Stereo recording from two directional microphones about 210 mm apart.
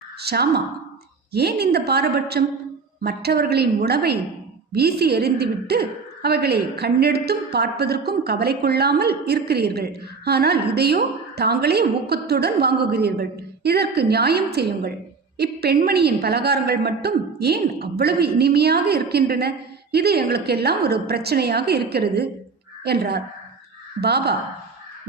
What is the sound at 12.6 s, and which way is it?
A woman's voice, 50° right (ahead or behind).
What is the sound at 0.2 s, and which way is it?
A woman's voice, 50° right (ahead or behind).